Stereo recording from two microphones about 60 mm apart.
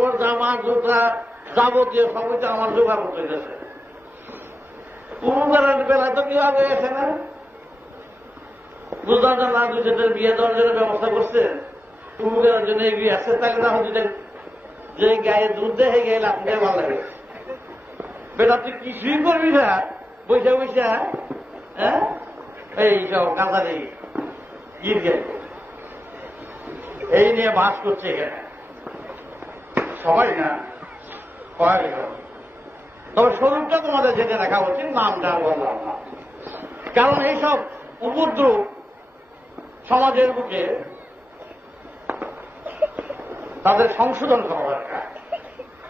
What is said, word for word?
জামা জুতা যাবতীয় সবই তো আমার জোগাড় করতে গেছে। পুরুষের বেলা তো কেউ আগে গেছে না, বুঝলাম যে না দুই জনের বিয়ে দেওয়ার জন্য ব্যবস্থা করছে, পুরুষের জন্য এগিয়ে আসছে, তাকে না হচ্ছে যে গায়ে দুধ দেয় সেই গায়ে লাফ ভালো লাগে। বেটা তুই কিছুই করবি না, বৈশা বৈশা হ্যাঁ এই সব কাঁচা নেই গির গে এই নিয়ে বাস করছে এখানে সবাই না কয়েক। তবে স্বরূপটা তোমাদের জেনে রাখা উচিত, নামটা বললাম না, কারণ এইসব উপদ্রব সমাজের বুকে তাদের সংশোধন করা দরকার।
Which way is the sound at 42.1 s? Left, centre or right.
Right.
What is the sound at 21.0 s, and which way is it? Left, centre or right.
A man's voice, right.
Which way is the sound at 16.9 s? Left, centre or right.
Right.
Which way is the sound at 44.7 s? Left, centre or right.
Right.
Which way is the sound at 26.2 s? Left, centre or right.
Right.